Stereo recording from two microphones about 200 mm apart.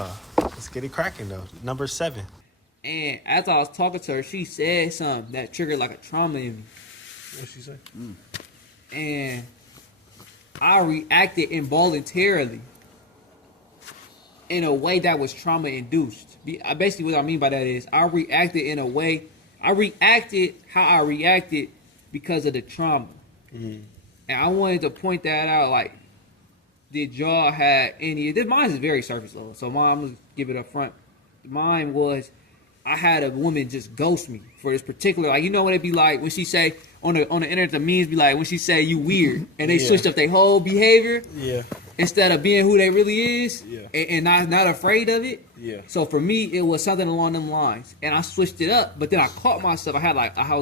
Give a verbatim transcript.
Let's get it cracking though. Number seven. And as I was talking to her, she said something that triggered like a trauma in me. What'd she say? Mm. And I reacted involuntarily in a way that was trauma induced. Basically what I mean by that is I reacted in a way, I reacted how I reacted because of the trauma. Mm. And I wanted to point that out, like, did y'all have any, this mine is very surface level, so mine, I'm going to give it up front. Mine was, I had a woman just ghost me for this particular, like, you know what it'd be like when she say, on the on the internet, the memes be like, when she say you weird, and they yeah. switched up their whole behavior, yeah. instead of being who they really is, yeah. and, and not not afraid of it. Yeah. So for me, it was something along them lines, and I switched it up, but then I caught myself, I had like, I was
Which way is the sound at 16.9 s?
50° left (ahead or behind).